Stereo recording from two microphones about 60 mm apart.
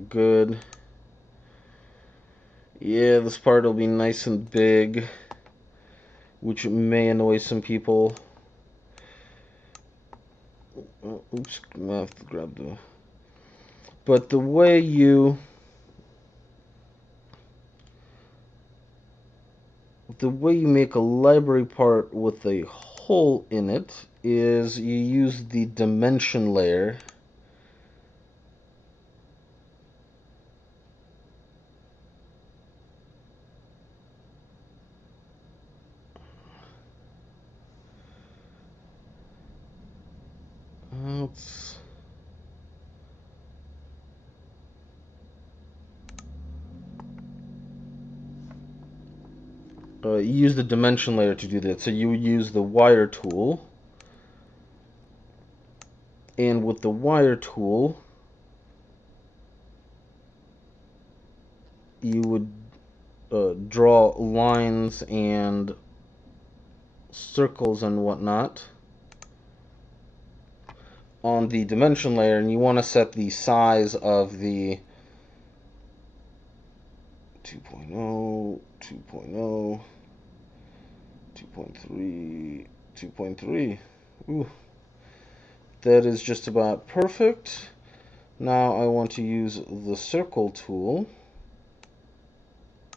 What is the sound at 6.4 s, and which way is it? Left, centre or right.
Speech, centre.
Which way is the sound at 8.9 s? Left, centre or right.
Centre.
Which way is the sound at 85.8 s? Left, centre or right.
Centre.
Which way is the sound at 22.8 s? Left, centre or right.
Centre.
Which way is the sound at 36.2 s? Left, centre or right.
Left.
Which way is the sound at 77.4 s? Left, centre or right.
Centre.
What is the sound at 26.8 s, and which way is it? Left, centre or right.
Speech, centre.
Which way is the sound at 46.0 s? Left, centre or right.
Centre.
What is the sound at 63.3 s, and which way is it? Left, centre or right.
Speech, left.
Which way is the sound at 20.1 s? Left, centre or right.
Left.